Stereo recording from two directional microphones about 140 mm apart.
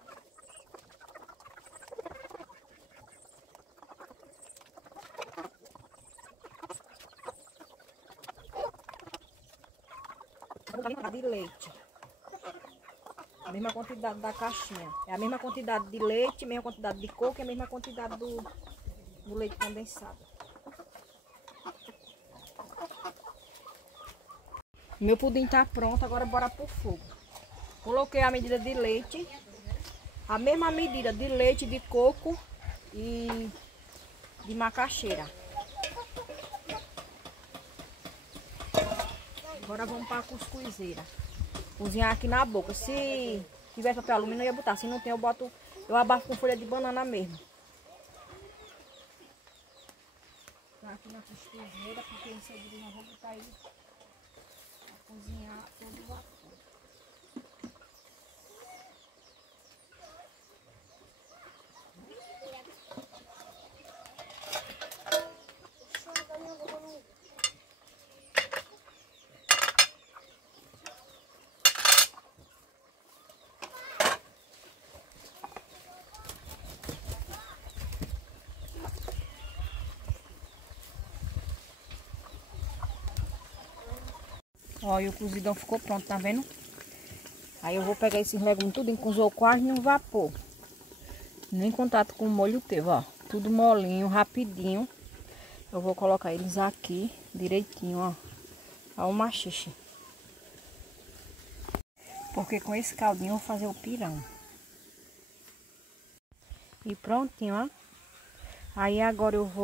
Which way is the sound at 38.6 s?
20° right (ahead or behind).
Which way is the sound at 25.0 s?
75° left (ahead or behind).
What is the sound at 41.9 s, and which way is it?
A woman's voice, 15° left (ahead or behind).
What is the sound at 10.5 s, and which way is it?
Chicken, 5° left (ahead or behind).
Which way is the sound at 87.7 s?
15° left (ahead or behind).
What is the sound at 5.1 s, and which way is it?
Chicken, centre (ahead or behind).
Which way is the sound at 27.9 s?
Centre (ahead or behind).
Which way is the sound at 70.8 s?
Centre (ahead or behind).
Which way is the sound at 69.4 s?
10° left (ahead or behind).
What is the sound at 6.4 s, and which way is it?
Rodents, centre (ahead or behind).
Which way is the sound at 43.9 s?
10° left (ahead or behind).